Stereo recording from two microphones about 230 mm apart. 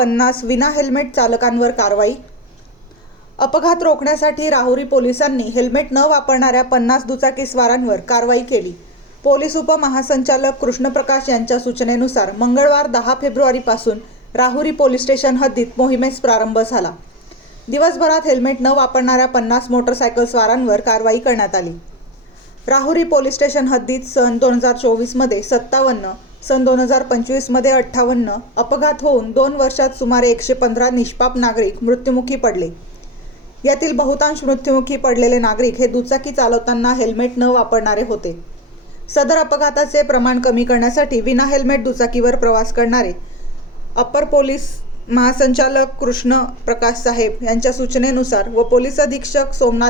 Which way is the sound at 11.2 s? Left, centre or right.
Left.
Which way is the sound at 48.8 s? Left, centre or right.
Centre.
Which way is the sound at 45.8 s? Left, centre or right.
Left.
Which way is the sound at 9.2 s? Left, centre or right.
Left.